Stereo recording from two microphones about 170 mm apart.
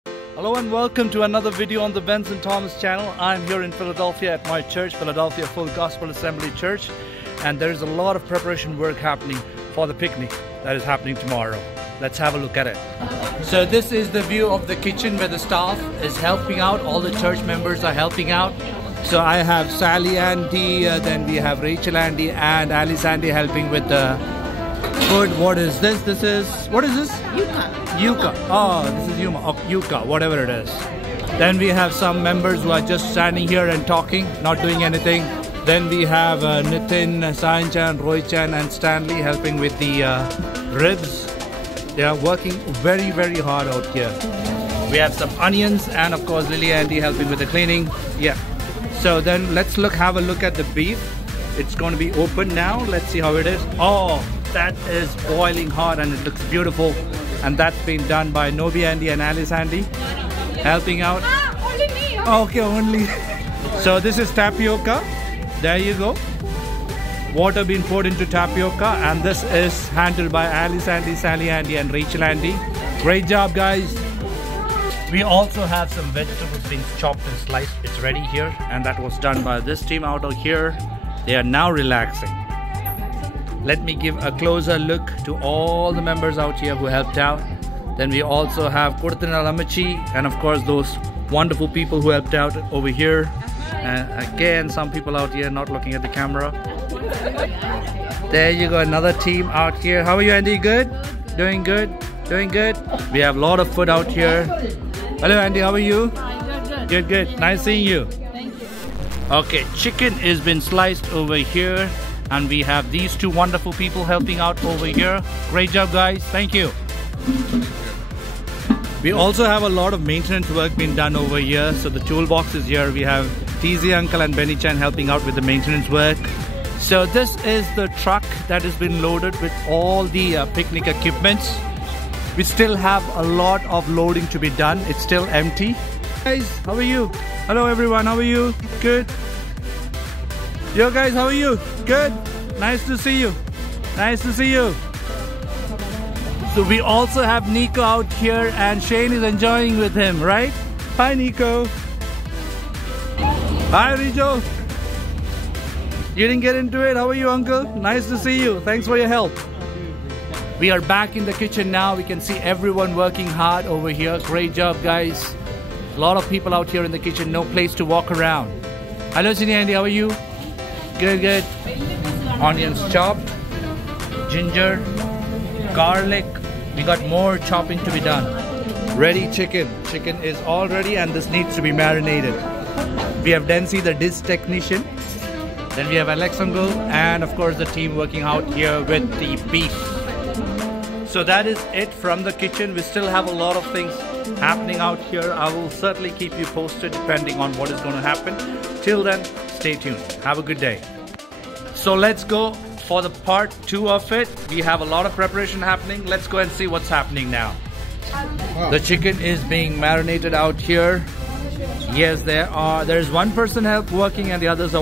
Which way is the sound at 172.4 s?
15° left (ahead or behind).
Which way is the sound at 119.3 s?
5° left (ahead or behind).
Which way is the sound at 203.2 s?
5° left (ahead or behind).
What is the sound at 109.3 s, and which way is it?
Speech, 5° left (ahead or behind).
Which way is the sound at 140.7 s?
10° left (ahead or behind).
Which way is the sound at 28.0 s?
10° left (ahead or behind).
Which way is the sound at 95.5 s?
10° left (ahead or behind).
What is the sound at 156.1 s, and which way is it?
Speech, 10° left (ahead or behind).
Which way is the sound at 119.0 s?
10° left (ahead or behind).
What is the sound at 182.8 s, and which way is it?
Music, 5° left (ahead or behind).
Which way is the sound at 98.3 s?
15° left (ahead or behind).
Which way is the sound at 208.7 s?
10° left (ahead or behind).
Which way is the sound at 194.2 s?
5° left (ahead or behind).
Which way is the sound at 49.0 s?
10° left (ahead or behind).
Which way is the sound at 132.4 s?
10° left (ahead or behind).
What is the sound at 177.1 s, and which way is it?
Speech, 10° left (ahead or behind).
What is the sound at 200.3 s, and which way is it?
A man's voice, 10° left (ahead or behind).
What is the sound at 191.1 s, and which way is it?
A man's voice, 15° left (ahead or behind).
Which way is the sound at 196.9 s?
Centre (ahead or behind).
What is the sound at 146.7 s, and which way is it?
Speech, 5° left (ahead or behind).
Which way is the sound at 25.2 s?
15° left (ahead or behind).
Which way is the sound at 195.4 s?
10° left (ahead or behind).